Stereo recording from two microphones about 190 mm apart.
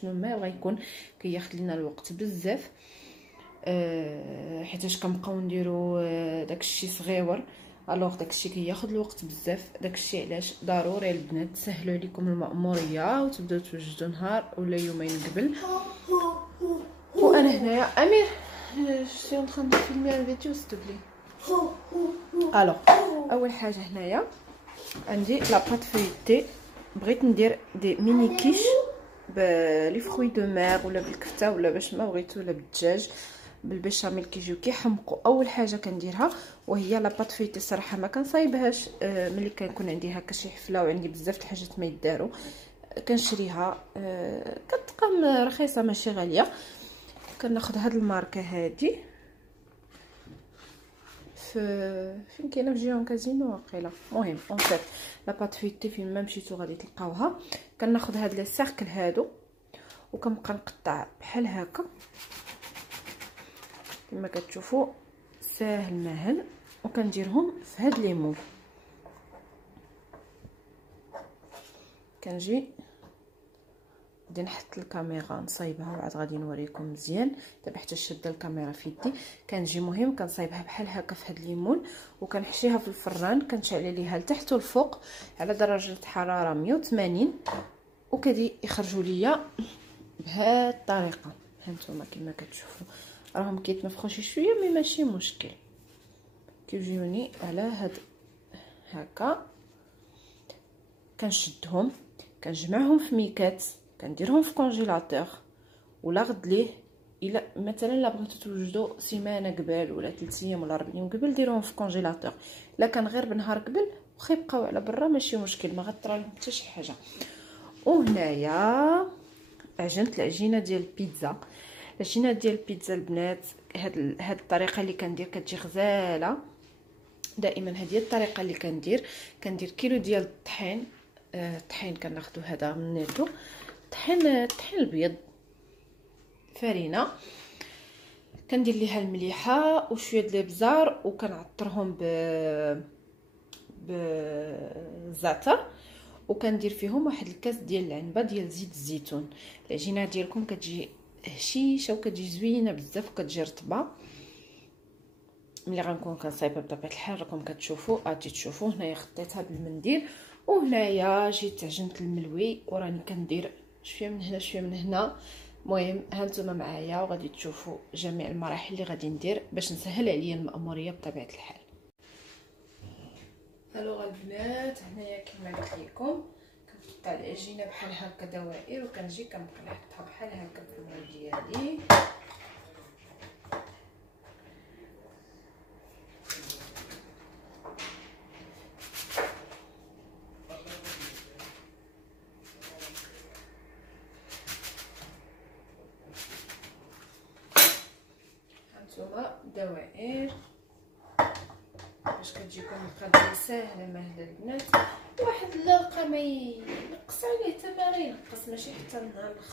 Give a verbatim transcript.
ما غيكون كياخذ لنا الوقت بزاف، أه حيتاش كنبقاو نديرو أه داكشي صغيور، الوغ داكشي كياخذ الوقت بزاف. داكشي علاش ضروري البنات تسهلوا عليكم المأموريه وتبداو توجدوا نهار ولا يومين قبل. وانا هنايا امير سي اون تران دو فيلمي ان فيديو s'il te plaît. الوغ اول حاجه هنايا عندي لا بات فيوتي، بغيت ندير دي ميني كيش بلي فروي دو مير ولا بالكفته ولا باش ما بغيتو، ولا بالدجاج بالبيشاميل كيجيو كيحمقوا. اول حاجه كنديرها وهي لا بات فيوتي، الصراحه ما كنصايبهاش ملي كنكون عندي هكا شي حفله وعندي بزاف د الحاجات ما يداروا، كنشريها كتبقى رخيصه ماشي غاليه. كناخذ هاد الماركه هادي في فين كاينه في جيون كازينو واقيلا. المهم اون فيت لا بات فيوتي فين ما مشيتو غادي تلقاوها. كناخذ هاد لي سيركل هادو وكنبقى نقطع بحال هكا كما كتشوفوا ساهل ماهل، وكنديرهم في هاد لي مول. كنجي غادي نحط الكاميرا نصايبها وعاد غادي نوريكم مزيان دابا حتى شاده الكاميرا في يدي. كنجي مهم كنصايبها بحال هكا في هاد ليمون وكنحشيها في الفران، كنشعل ليها لتحت والفوق على درجه حراره مية وثمانين، وكدي يخرجوا ليا بهاد الطريقه. هانتوما كما كتشوفوا راهم كيتنفخوا شي شويه مي ماشي مشكل، كيجيوني على هاد هكا. كنشدهم كنجمعهم في ميكات، كنديرهم في كونجيلاتور ولا غد ليه. الا مثلا لا بغيتو توجدوا سيمانه قبل ولا ثلاث ايام ولا اربع ايام قبل ديروهم في كونجيلاتور. الا كان غير بنهار قبل واخا يبقاو على برا ماشي مشكل، ما غطرى لهم حتى شي حاجه. وهنايا عجنت العجينه ديال البيتزا. العجينه ديال البيتزا البنات هاد هاد الطريقه اللي كندير كتجي غزاله دائما. هذه الطريقه اللي كندير كندير كيلو ديال الطحين. الطحين كناخذو هذا من نيتو، الطحين الطحين البيض فرينه، كندير ليها المليحه وشويه د الابزار وكنعطرهم ب بالزعتر، وكندير فيهم واحد الكاس ديال العنبه ديال زيت الزيتون. العجينه ديالكم كتجي هشيشه وكتجي زوينه بزاف وكتجي رطبه. ملي غنكون كنصايبها بطبيعه الحال راكم كتشوفوا غادي تشوفوا. هنايا خطيتها بالمنديل، وهنايا جيت عجنت الملوي وراني كندير شويه من هنا شويه من هنا. المهم هانتوما معايا وغادي تشوفوا جميع المراحل اللي غادي ندير باش نسهل عليا المأموريه بطبيعه الحال. الو البنات هنايا كما قلت لكم كنقطع العجينه بحال هكا دوائر، وكنجي كنبقى نحطها بحال هكا في المول ديالي. هانتوما دوائر باش كتجيكم القضيه ساهله مهله البنات. واحد اللقه ما ينقص عليه حتى ما غينقص، ماشي حتى النهار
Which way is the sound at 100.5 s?
10° right (ahead or behind).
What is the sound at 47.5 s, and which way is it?
Speech, 15° right (ahead or behind).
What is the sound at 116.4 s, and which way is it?
Speech, 30° right (ahead or behind).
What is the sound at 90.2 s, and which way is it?
Speech, 20° right (ahead or behind).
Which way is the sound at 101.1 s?
10° right (ahead or behind).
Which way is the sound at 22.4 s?
15° right (ahead or behind).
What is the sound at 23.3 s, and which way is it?
Speech, 15° right (ahead or behind).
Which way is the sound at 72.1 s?
15° right (ahead or behind).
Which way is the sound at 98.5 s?
10° right (ahead or behind).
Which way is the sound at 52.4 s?
15° right (ahead or behind).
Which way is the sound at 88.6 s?
Centre (ahead or behind).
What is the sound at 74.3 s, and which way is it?
Speech, 15° right (ahead or behind).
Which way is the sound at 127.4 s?
5° right (ahead or behind).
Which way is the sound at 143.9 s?
5° right (ahead or behind).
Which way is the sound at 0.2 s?
15° right (ahead or behind).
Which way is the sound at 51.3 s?
15° right (ahead or behind).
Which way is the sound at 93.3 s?
10° right (ahead or behind).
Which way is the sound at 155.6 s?
Centre (ahead or behind).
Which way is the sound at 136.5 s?
Centre (ahead or behind).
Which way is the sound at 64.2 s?
10° right (ahead or behind).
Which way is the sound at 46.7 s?
15° right (ahead or behind).